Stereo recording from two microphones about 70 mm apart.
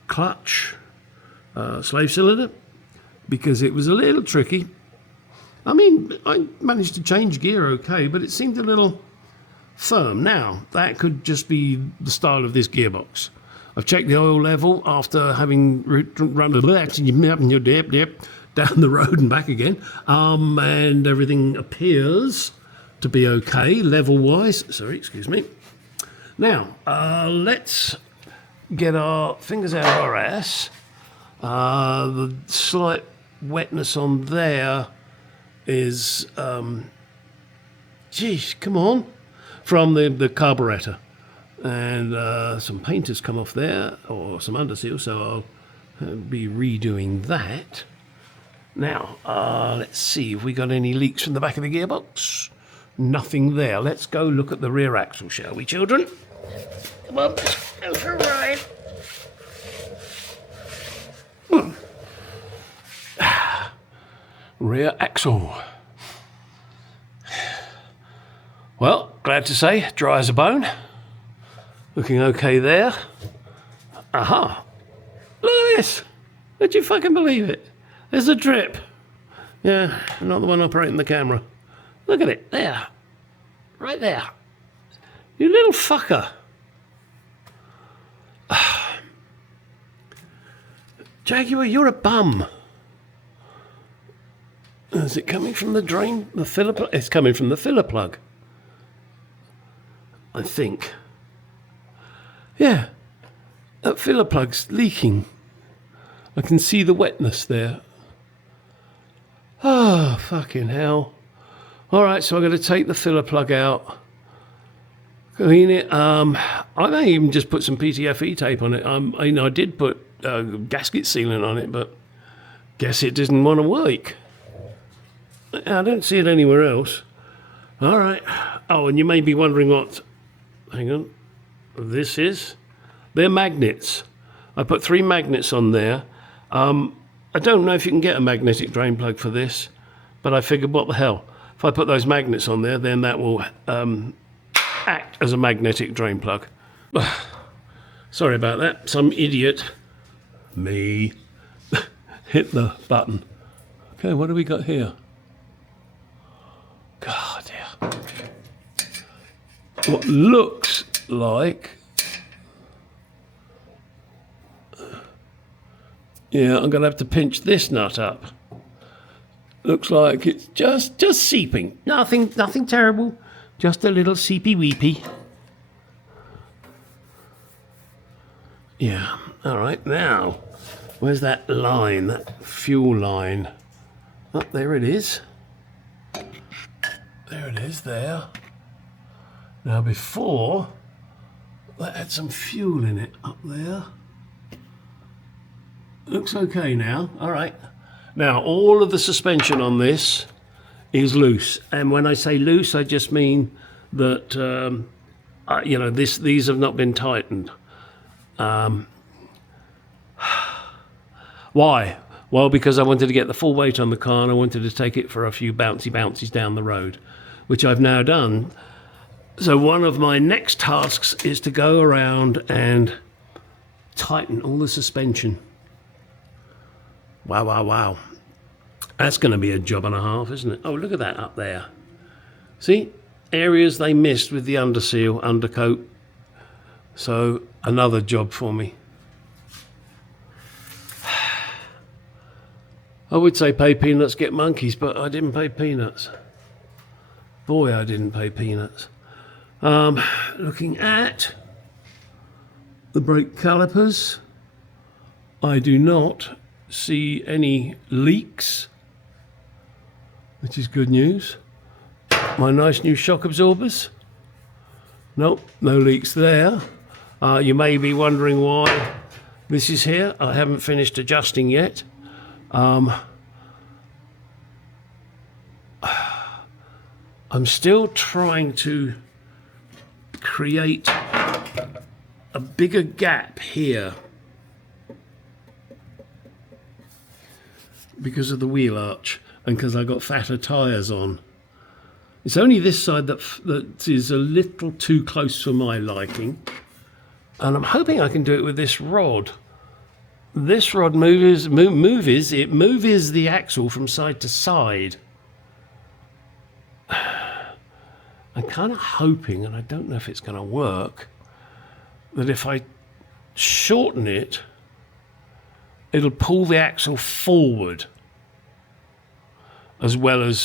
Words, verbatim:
clutch uh, slave cylinder because it was a little tricky. I mean, I managed to change gear okay, but it seemed a little firm. Now, that could just be the style of this gearbox. I've checked the oil level after having run down the road and back again, um, and everything appears to be okay level-wise. Sorry, excuse me. Now, uh, let's get our fingers out of our ass. Uh, the slight wetness on there is, um, geez, come on, from the, the carburetor. And uh, some paint has come off there, or some underseal, so I'll be redoing that. Now, uh, let's see if we got any leaks from the back of the gearbox. Nothing there. Let's go look at the rear axle, shall we, children? Come on, let's go for a ride. Hmm. Rear axle. Well, glad to say, dry as a bone. Looking okay there. Aha. Look at this. Would you fucking believe it? There's a drip. Yeah, not the one operating the camera. Look at it. There. Right there. You little fucker. Jaguar, you're a bum. Is it coming from the drain? The filler plug? It's coming from the filler plug. I think. Yeah. That filler plug's leaking. I can see the wetness there. Oh, fucking hell. Alright, so I'm going to take the filler plug out. Clean it. Um, I may even just put some P T F E tape on it. Um, I, you know, I did put uh, gasket sealant on it, but guess it didn't want to work. I don't see it anywhere else. Alright. Oh, and you may be wondering what... Hang on. This is... They're magnets. I put three magnets on there. Um, I don't know if you can get a magnetic drain plug for this, but I figured, what the hell? If I put those magnets on there, then that will um, act as a magnetic drain plug. Sorry about that. Some idiot, me, hit the button. Okay, what do we got here? God, dear. What looks like Yeah, I'm going to have to pinch this nut up. Looks like it's just just seeping. Nothing, nothing terrible. Just a little seepy weepy. Yeah. All right. Now, where's that line? That fuel line? Oh, there it is. There it is. There. Now, before that had some fuel in it up there. Looks okay now. All right. Now, all of the suspension on this is loose. And when I say loose, I just mean that, um, uh, you know, this these have not been tightened. Um, why? Well, because I wanted to get the full weight on the car and I wanted to take it for a few bouncy bouncies down the road, which I've now done. So one of my next tasks is to go around and tighten all the suspension. Wow, wow, wow. That's going to be a job and a half, isn't it? Oh, look at that up there. See? Areas they missed with the underseal, undercoat. So, another job for me. I would say pay peanuts, get monkeys, but I didn't pay peanuts. Boy, I didn't pay peanuts. Um, looking at the brake calipers, I do not see any leaks, which is good news. My nice new shock absorbers, nope, no leaks there. Uh, you may be wondering why this is here. I haven't finished adjusting yet. Um, I'm still trying to create a bigger gap here because of the wheel arch and because I got fatter tyres on. It's only this side that that is a little too close for my liking, and I'm hoping I can do it with this rod. This rod moves, move, moves, it moves the axle from side to side. I'm kind of hoping, and I don't know if it's going to work, that if I shorten it, it'll pull the axle forward as well as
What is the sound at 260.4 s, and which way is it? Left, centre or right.
Speech, left.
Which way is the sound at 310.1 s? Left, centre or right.
Centre.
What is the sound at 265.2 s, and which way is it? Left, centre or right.
Speech, left.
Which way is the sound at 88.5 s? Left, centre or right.
Right.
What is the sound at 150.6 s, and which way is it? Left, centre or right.
Speech, right.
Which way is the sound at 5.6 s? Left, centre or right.
Left.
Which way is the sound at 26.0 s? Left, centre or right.
Left.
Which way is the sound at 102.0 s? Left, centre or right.
Right.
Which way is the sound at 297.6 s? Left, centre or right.
Left.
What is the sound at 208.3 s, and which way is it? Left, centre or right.
Speech, left.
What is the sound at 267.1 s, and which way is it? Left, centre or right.
Speech, left.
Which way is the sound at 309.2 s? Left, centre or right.
Left.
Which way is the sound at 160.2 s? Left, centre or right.
Centre.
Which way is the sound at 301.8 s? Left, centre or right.
Left.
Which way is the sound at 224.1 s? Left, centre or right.
Left.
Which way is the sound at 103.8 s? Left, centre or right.
Right.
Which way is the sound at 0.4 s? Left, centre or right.
Left.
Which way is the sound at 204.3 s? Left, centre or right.
Centre.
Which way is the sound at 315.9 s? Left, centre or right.
Left.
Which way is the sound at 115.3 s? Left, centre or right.
Centre.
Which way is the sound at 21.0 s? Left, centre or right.
Left.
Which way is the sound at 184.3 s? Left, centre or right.
Right.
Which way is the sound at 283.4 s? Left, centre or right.
Centre.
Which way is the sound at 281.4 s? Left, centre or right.
Left.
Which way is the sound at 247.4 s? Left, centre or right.
Left.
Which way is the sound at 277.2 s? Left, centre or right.
Left.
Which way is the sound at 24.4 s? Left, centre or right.
Left.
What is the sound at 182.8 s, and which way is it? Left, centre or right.
Speech, centre.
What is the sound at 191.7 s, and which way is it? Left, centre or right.
A man's voice, centre.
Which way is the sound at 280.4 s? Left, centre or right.
Left.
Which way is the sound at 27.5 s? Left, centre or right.
Left.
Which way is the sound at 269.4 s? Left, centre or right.
Left.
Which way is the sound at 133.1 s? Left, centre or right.
Centre.